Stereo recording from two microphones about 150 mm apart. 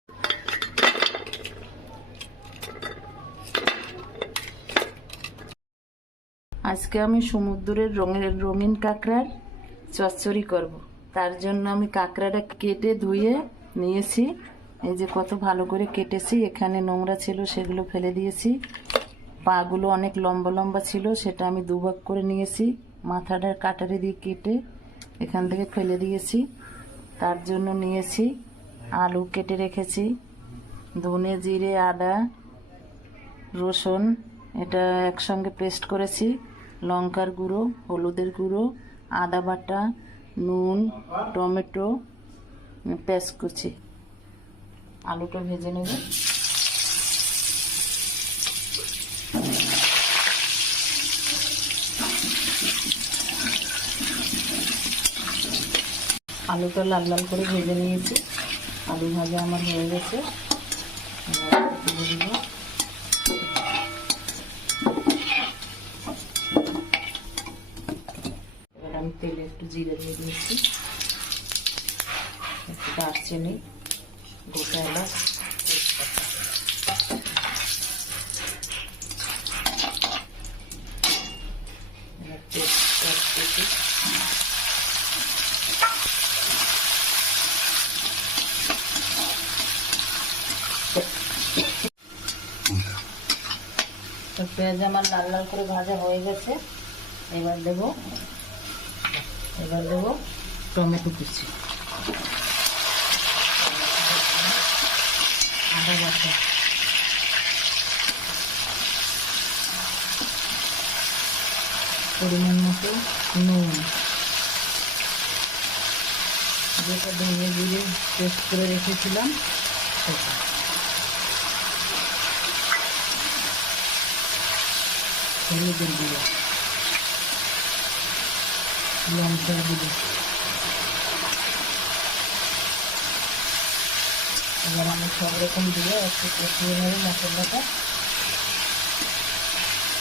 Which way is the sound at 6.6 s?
10° right (ahead or behind).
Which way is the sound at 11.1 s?
5° right (ahead or behind).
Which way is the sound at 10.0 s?
10° right (ahead or behind).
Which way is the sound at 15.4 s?
15° right (ahead or behind).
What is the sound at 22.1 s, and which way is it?
Music, 5° right (ahead or behind).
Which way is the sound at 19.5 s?
20° right (ahead or behind).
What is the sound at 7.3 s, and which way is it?
Music, centre (ahead or behind).